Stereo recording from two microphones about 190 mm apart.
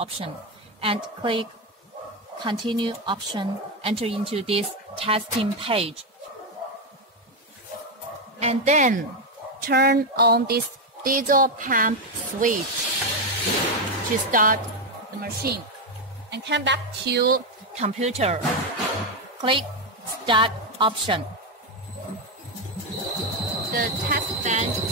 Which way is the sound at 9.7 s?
60° right (ahead or behind).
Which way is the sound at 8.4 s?
35° right (ahead or behind).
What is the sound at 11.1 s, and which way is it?
Speech, 45° right (ahead or behind).